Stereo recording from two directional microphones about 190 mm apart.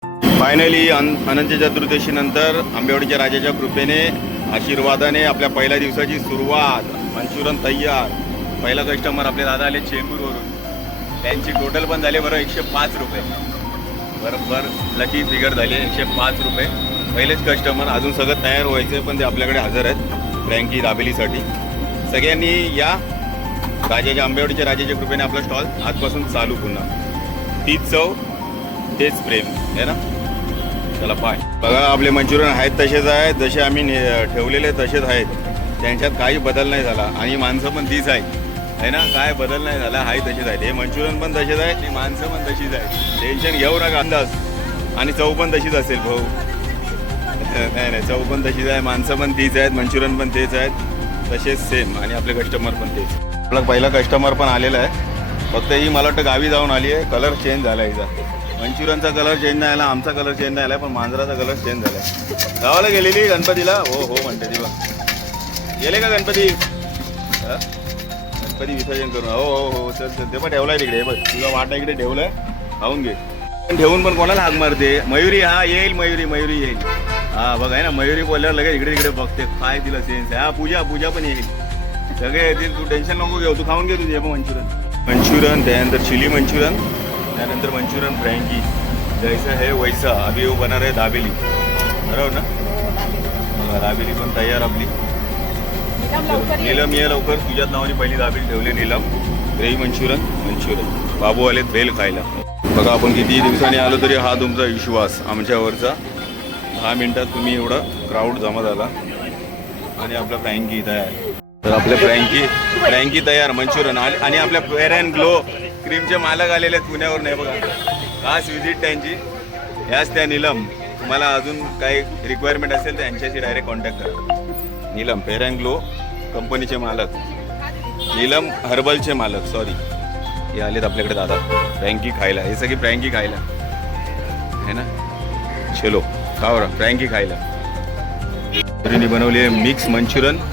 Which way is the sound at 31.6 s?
5° left (ahead or behind).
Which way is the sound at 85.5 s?
5° left (ahead or behind).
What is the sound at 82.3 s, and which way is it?
Speech, 10° left (ahead or behind).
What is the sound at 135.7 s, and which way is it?
Music, 10° right (ahead or behind).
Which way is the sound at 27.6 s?
5° left (ahead or behind).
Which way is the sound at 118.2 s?
Centre (ahead or behind).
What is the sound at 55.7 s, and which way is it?
Speech, 5° left (ahead or behind).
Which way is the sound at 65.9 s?
10° left (ahead or behind).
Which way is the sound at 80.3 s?
10° left (ahead or behind).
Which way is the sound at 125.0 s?
Centre (ahead or behind).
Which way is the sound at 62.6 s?
10° left (ahead or behind).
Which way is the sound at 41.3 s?
Centre (ahead or behind).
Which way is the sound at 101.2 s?
Centre (ahead or behind).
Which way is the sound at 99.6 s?
5° left (ahead or behind).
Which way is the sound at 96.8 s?
10° left (ahead or behind).